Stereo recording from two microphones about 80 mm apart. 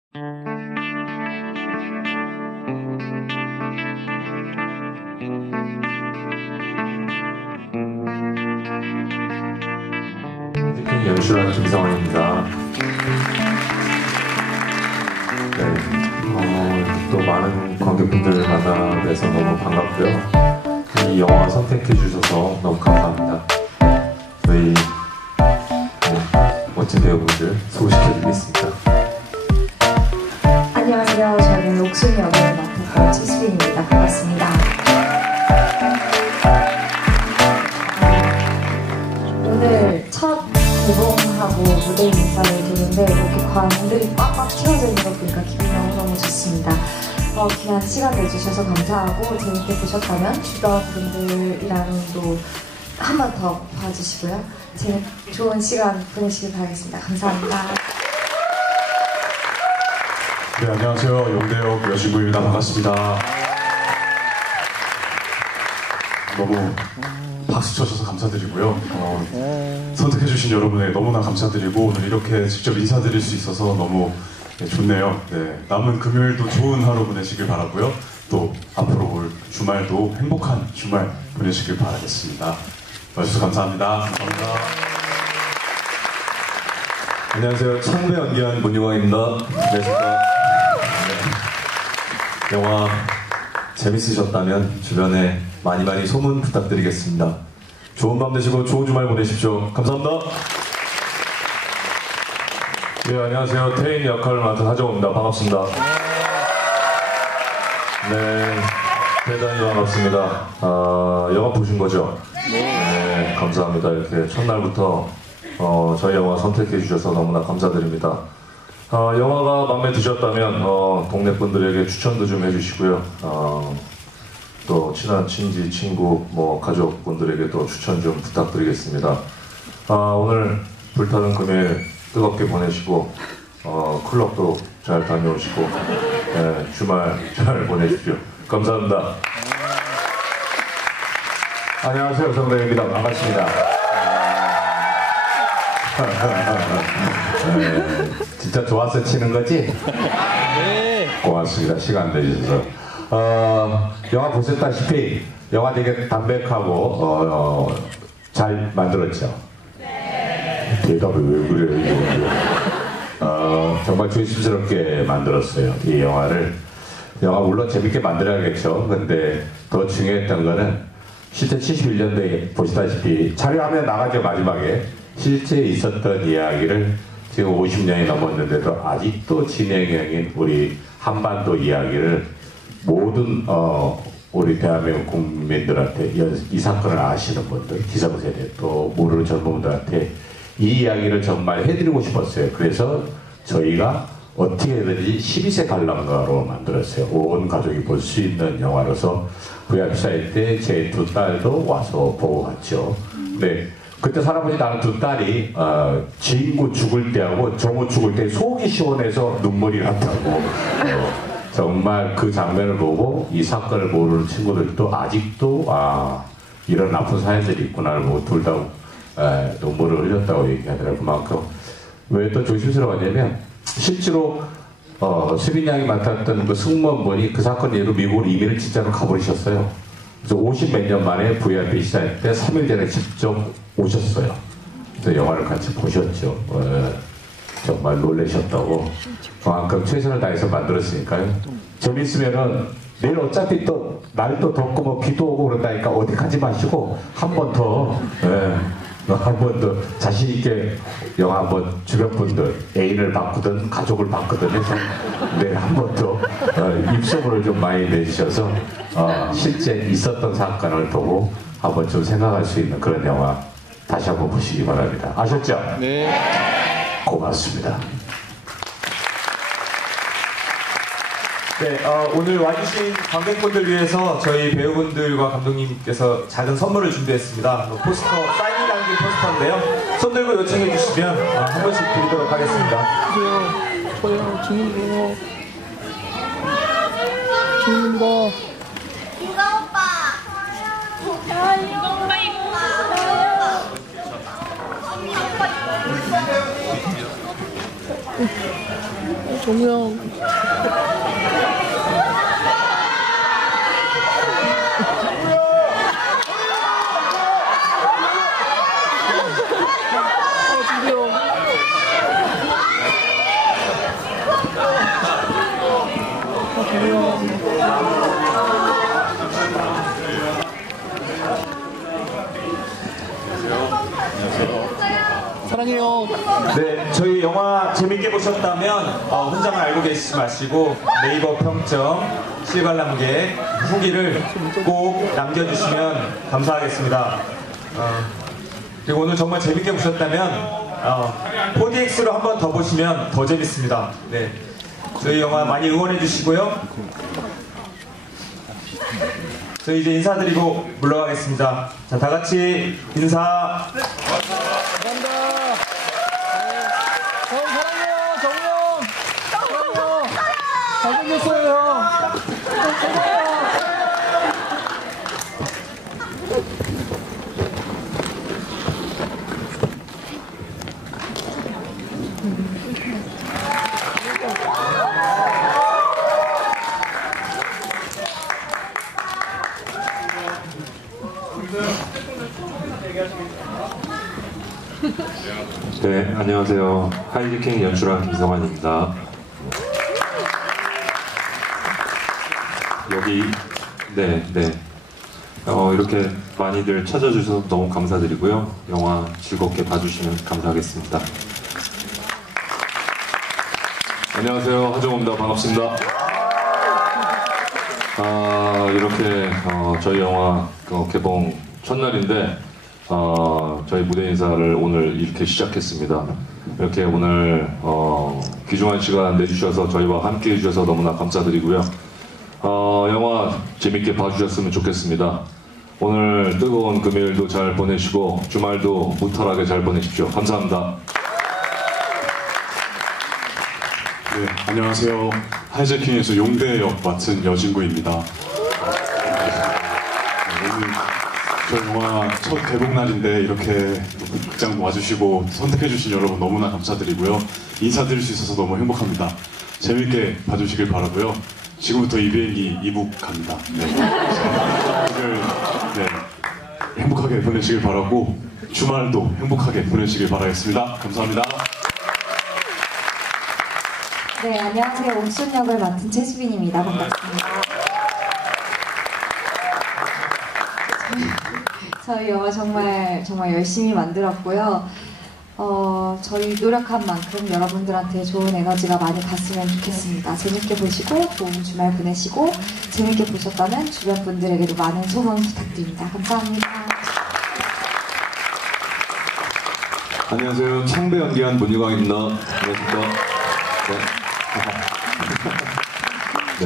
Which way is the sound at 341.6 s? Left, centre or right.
Left.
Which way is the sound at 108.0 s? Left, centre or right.
Left.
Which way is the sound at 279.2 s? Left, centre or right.
Left.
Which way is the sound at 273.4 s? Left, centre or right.
Left.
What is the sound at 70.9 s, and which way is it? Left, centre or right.
A man's voice, left.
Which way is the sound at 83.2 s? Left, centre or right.
Left.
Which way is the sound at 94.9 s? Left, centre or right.
Left.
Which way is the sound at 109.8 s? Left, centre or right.
Left.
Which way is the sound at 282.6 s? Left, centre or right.
Left.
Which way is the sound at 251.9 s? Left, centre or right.
Left.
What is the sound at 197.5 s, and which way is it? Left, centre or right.
A man's voice, left.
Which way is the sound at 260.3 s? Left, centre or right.
Left.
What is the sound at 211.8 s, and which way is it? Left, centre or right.
A man's voice, left.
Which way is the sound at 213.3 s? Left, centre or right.
Left.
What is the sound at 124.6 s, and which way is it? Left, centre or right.
A man's voice, left.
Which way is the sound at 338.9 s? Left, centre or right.
Left.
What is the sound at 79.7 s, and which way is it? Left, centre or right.
A man's voice, left.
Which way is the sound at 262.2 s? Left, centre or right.
Left.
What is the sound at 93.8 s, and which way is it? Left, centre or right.
A man's voice, left.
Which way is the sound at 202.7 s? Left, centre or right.
Left.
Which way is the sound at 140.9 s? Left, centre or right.
Centre.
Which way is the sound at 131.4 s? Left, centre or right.
Left.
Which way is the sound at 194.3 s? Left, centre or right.
Left.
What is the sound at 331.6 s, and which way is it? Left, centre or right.
A man's voice, left.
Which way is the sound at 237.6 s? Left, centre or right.
Left.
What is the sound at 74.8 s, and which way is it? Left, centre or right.
A man's voice, left.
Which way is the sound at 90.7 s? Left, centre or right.
Centre.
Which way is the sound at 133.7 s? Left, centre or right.
Left.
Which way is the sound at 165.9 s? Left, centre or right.
Left.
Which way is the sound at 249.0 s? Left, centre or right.
Left.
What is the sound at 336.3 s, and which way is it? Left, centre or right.
A man's voice, left.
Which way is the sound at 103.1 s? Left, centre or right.
Left.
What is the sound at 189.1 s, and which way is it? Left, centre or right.
A man's voice, left.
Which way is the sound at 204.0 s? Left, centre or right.
Left.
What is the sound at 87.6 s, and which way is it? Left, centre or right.
A man's voice, left.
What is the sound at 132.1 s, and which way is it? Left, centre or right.
A man's voice, left.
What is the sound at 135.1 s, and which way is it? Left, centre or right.
A man's voice, left.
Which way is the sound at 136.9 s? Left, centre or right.
Left.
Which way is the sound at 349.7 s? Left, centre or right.
Left.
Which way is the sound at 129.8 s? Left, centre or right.
Left.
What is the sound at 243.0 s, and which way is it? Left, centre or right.
A man's voice, left.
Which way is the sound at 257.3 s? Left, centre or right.
Left.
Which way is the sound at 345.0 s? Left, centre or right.
Left.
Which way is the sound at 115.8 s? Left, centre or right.
Left.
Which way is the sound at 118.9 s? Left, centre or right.
Left.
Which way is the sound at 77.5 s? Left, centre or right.
Left.